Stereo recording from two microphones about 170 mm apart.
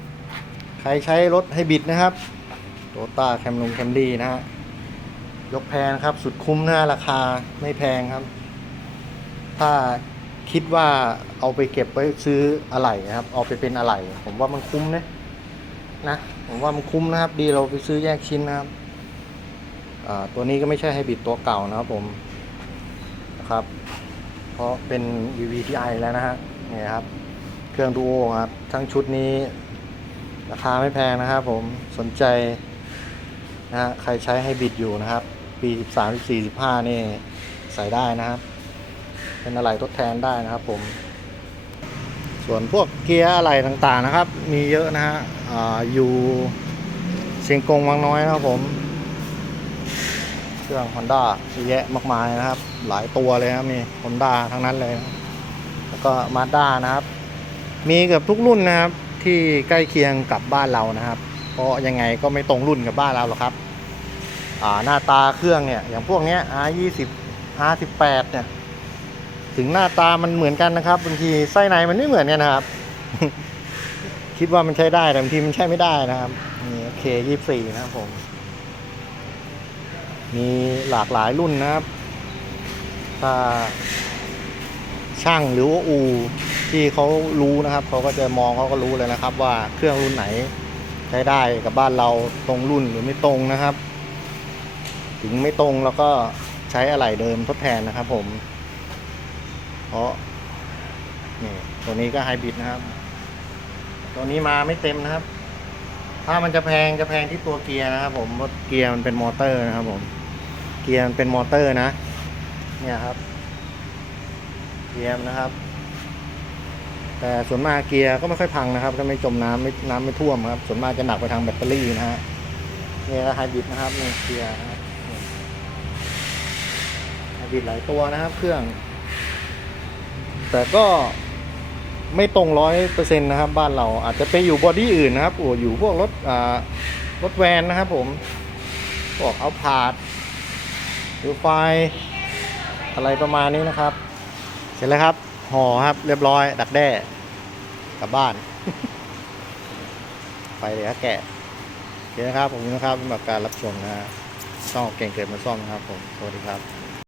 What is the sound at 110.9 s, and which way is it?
Speech, 10° right (ahead or behind).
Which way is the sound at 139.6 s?
Centre (ahead or behind).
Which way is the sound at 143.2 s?
5° left (ahead or behind).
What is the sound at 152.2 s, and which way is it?
Speech, centre (ahead or behind).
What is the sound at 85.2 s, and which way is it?
Speech, 5° right (ahead or behind).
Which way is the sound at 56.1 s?
Centre (ahead or behind).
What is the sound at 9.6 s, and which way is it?
Speech, centre (ahead or behind).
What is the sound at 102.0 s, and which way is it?
Speech, centre (ahead or behind).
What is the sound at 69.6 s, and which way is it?
Speech, centre (ahead or behind).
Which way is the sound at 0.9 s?
Centre (ahead or behind).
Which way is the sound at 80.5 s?
Centre (ahead or behind).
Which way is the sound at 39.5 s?
5° left (ahead or behind).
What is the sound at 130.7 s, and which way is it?
Speech, 10° right (ahead or behind).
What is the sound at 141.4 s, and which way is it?
Speech, centre (ahead or behind).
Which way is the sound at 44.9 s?
Centre (ahead or behind).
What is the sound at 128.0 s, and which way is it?
Speech, 5° left (ahead or behind).